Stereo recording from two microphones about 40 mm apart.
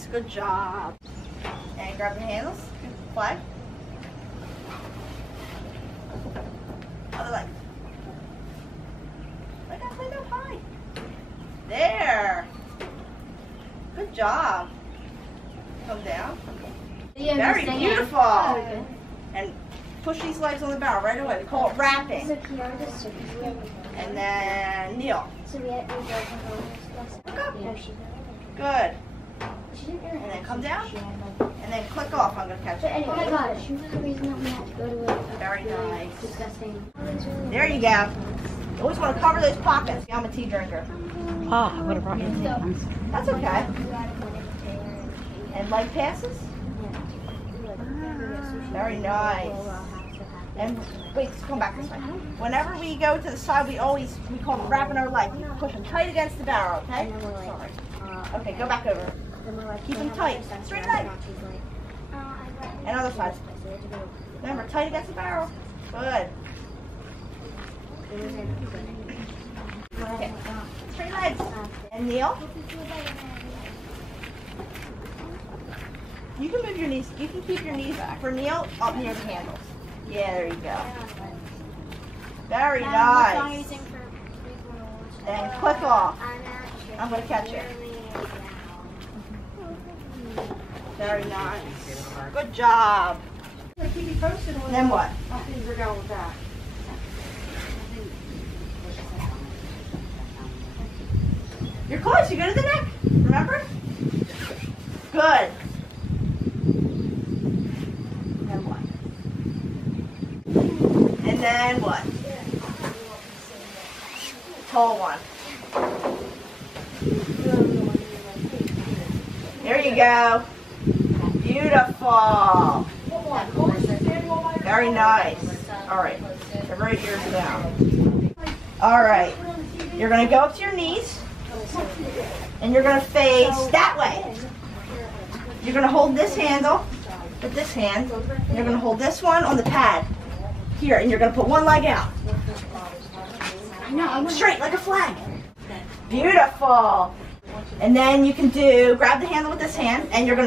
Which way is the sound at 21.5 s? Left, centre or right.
Centre.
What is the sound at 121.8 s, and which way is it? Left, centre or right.
Speech, centre.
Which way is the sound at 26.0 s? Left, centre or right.
Centre.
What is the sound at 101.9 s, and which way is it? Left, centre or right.
A woman's voice, centre.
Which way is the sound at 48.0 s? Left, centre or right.
Centre.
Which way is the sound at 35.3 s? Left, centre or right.
Centre.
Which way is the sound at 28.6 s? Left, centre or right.
Centre.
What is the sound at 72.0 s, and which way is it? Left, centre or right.
Speech, centre.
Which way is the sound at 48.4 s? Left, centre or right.
Centre.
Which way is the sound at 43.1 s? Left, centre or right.
Centre.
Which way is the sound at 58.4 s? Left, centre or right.
Right.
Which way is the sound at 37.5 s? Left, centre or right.
Centre.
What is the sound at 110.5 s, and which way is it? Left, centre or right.
Wind noise, centre.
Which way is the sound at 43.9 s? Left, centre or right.
Centre.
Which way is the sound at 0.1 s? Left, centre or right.
Centre.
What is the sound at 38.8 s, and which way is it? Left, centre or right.
A woman's voice, right.